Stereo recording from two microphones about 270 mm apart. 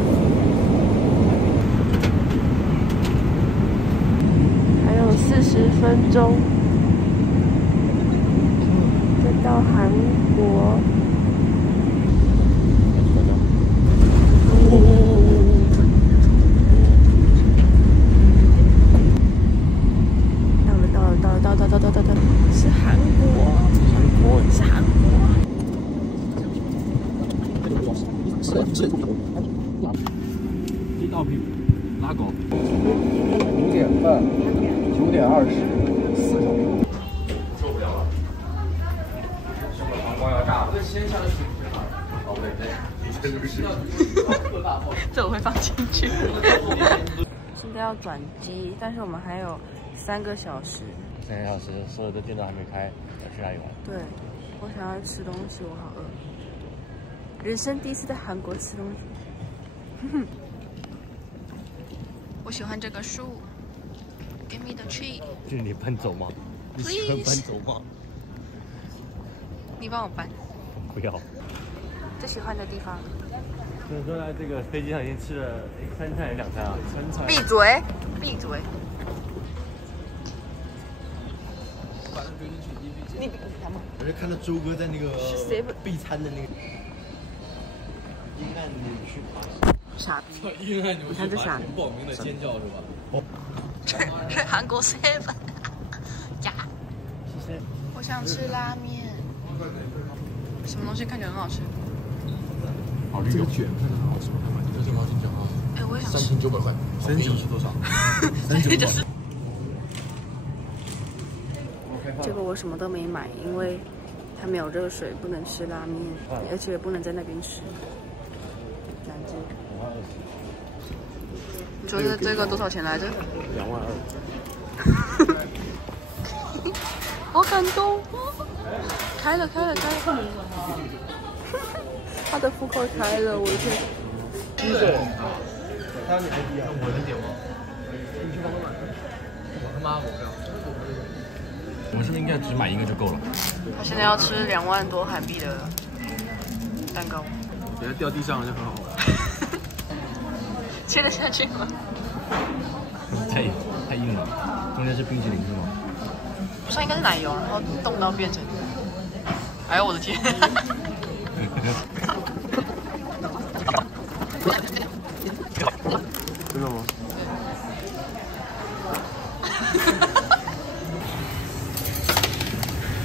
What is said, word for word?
还有四十分钟就到韩国。到了，到了，到了，到到到到到到，是韩国，韩国是韩国。 一道品哪个？五点半，九点二十，四条。受不了了。什么膀胱要炸了？这先下的水不是哦，不对，对，你这是特大号。这我会放进去。现在要转机，但是我们还有三个小时。三个小时，所有的店都还没开，要去哪里玩？对，我想要吃东西，我好饿。 人生第一次在韩国吃东西，我喜欢这个树 ，Give me the tree。这是你搬走吗？你喜欢搬走吗？你帮我搬。不要。最喜欢的地方。所以说在这个飞机上已经吃了三餐还是两餐啊？三餐。闭嘴！闭嘴！你比他吗？我就看到周哥在那个备餐的那个。 阴暗女婿爬傻逼！阴暗女婿爬行报名的尖叫是吧？哦，这是韩国 seven 呀！我想吃拉面。什么东西看起来很好吃？好绿哦！这个卷看着很好吃，这这毛巾卷啊！哎，我也想吃。三千九百块，三千九是多少？三千九是。这个我什么都没买，因为它没有热水，不能吃拉面，而且也不能在那边吃。 就是这个多少钱来着？两万二。好感动！开了，开了，开了！他的户口开了，我的天！第一个，他你 I D 啊？我能点吗？你去帮我买。我他妈我不要。我们是不是应该只买一个就够了？他现在要吃两万多韩币的蛋糕。给它掉地上了就很好玩。 切得下去吗？太太硬了，中间是冰淇淋是吗？上应该是奶油，然后冻到变成……哎呦我的天！真的吗？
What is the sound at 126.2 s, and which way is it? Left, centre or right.
Music, centre.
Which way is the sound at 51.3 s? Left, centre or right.
Left.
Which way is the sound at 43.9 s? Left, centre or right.
Centre.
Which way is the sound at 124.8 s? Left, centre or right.
Centre.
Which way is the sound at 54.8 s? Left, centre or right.
Centre.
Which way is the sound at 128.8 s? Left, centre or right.
Centre.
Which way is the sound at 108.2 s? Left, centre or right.
Centre.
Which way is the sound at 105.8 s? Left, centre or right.
Centre.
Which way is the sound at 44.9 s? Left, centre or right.
Centre.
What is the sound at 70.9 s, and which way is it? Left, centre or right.
Speech, left.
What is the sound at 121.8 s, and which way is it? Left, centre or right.
Speech, centre.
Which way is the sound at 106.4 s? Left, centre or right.
Centre.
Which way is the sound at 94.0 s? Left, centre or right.
Centre.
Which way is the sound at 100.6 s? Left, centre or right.
Centre.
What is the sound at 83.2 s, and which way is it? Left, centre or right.
A man's voice, centre.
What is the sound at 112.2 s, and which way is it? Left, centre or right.
Speech, centre.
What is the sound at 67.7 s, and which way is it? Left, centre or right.
Speech, left.